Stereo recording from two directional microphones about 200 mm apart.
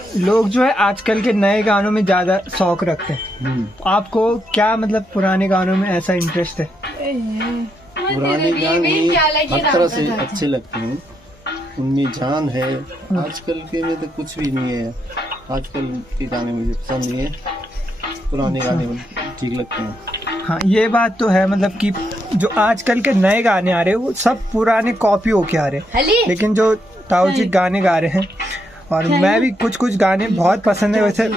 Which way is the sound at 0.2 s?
Centre (ahead or behind).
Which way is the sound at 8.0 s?
60° left (ahead or behind).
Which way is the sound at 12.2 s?
20° right (ahead or behind).